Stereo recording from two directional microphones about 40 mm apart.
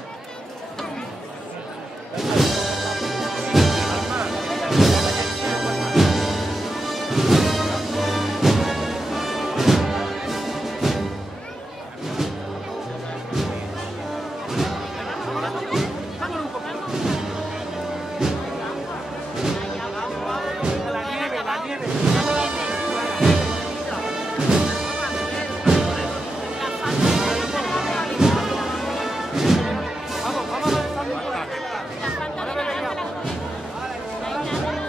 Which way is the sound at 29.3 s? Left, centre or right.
Centre.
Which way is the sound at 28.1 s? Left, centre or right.
Centre.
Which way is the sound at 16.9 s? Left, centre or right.
Centre.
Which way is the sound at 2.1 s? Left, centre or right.
Centre.